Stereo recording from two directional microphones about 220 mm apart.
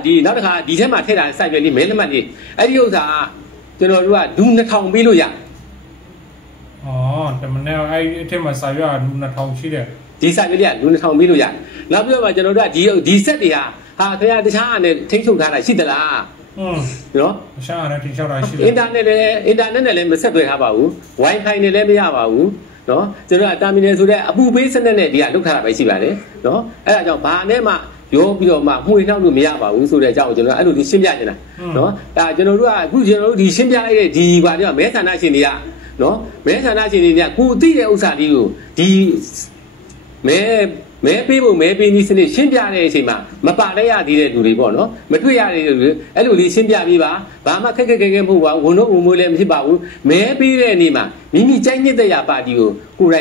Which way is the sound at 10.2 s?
40° left (ahead or behind).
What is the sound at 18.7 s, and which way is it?
A man's voice, 40° left (ahead or behind).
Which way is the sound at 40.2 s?
40° left (ahead or behind).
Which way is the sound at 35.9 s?
40° left (ahead or behind).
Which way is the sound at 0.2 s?
40° left (ahead or behind).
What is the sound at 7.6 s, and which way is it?
A man's voice, centre (ahead or behind).